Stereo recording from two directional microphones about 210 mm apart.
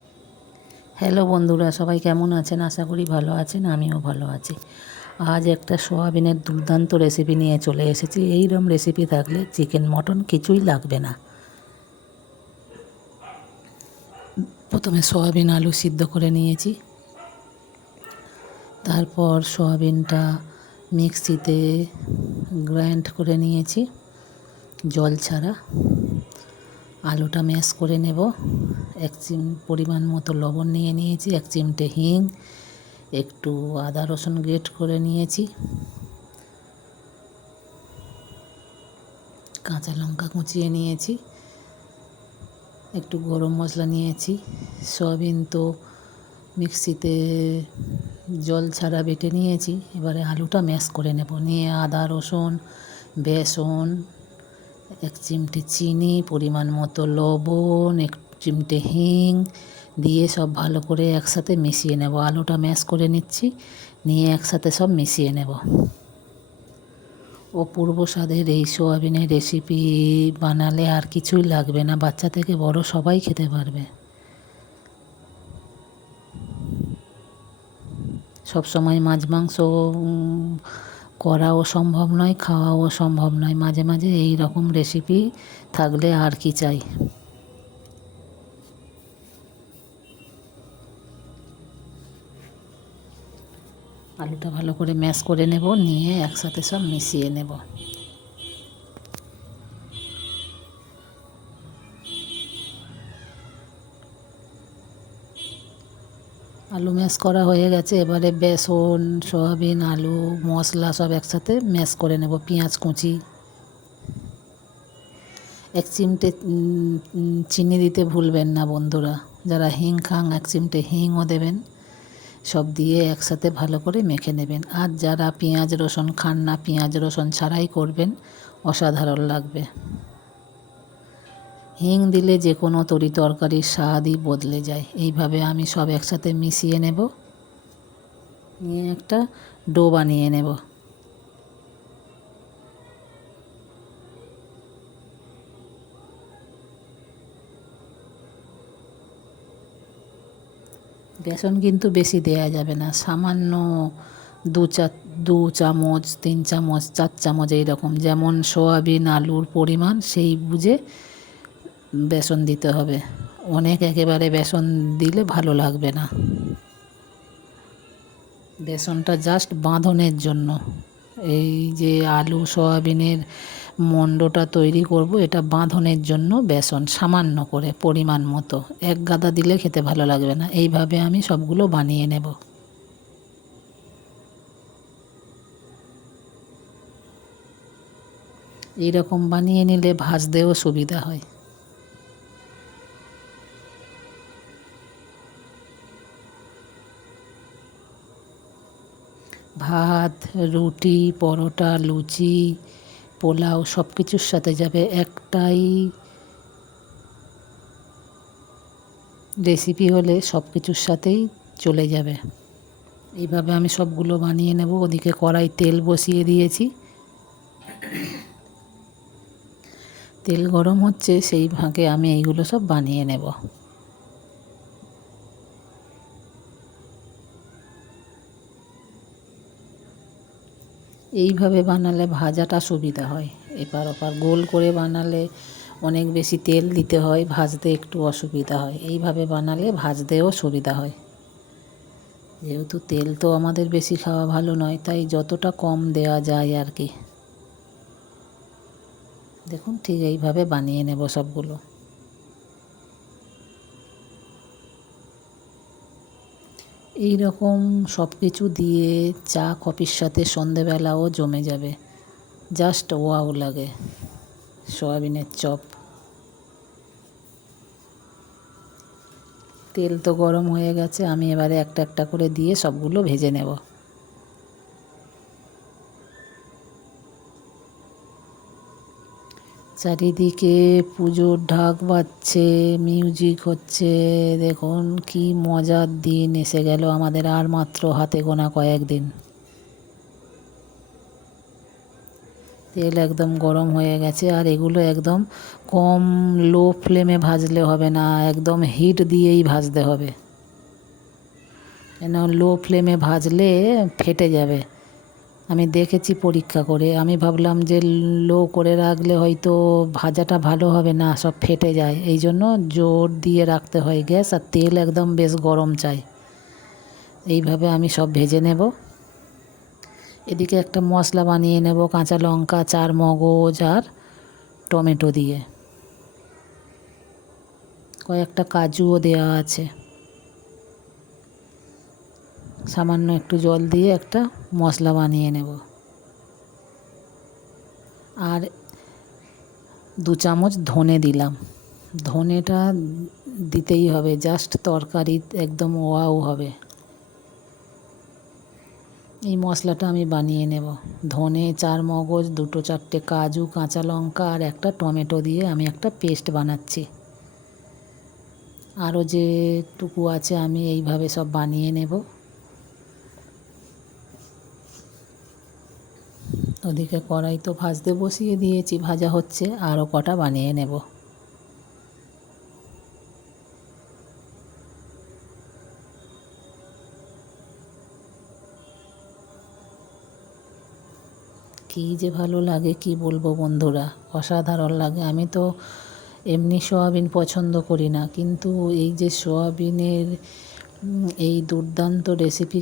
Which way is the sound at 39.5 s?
30° left (ahead or behind).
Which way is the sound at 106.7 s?
30° left (ahead or behind).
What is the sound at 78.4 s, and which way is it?
Speech, 35° left (ahead or behind).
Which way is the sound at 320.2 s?
40° left (ahead or behind).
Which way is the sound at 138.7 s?
35° left (ahead or behind).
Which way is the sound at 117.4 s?
35° left (ahead or behind).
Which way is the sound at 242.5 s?
35° left (ahead or behind).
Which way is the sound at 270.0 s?
35° left (ahead or behind).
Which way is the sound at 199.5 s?
40° left (ahead or behind).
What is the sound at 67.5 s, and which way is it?
Speech, 35° left (ahead or behind).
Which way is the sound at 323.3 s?
45° left (ahead or behind).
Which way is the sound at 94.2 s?
30° left (ahead or behind).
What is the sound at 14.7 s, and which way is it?
Speech, 45° left (ahead or behind).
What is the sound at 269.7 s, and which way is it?
A woman's voice, 25° left (ahead or behind).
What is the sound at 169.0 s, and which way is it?
Speech, 45° left (ahead or behind).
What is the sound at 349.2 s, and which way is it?
A woman's voice, 35° left (ahead or behind).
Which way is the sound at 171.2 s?
45° left (ahead or behind).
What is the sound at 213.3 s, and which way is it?
Speech, 40° left (ahead or behind).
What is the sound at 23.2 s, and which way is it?
Speech, 35° left (ahead or behind).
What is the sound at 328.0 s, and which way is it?
A woman's voice, 35° left (ahead or behind).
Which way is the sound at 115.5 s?
35° left (ahead or behind).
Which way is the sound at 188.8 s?
30° left (ahead or behind).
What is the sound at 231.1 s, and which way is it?
A woman's voice, 35° left (ahead or behind).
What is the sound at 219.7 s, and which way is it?
Speech, 30° left (ahead or behind).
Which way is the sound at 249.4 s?
30° left (ahead or behind).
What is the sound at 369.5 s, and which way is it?
Speech, 35° left (ahead or behind).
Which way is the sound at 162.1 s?
40° left (ahead or behind).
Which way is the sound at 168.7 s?
25° left (ahead or behind).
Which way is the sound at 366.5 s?
30° left (ahead or behind).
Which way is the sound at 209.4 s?
40° left (ahead or behind).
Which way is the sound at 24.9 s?
35° left (ahead or behind).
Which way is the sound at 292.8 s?
45° left (ahead or behind).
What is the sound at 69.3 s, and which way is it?
Speech, 40° left (ahead or behind).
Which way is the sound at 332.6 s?
40° left (ahead or behind).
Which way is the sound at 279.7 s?
40° left (ahead or behind).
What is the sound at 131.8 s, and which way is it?
A woman's voice, 35° left (ahead or behind).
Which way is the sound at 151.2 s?
25° left (ahead or behind).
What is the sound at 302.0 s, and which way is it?
Speech, 30° left (ahead or behind).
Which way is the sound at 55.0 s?
35° left (ahead or behind).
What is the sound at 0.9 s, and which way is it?
Speech, 40° left (ahead or behind).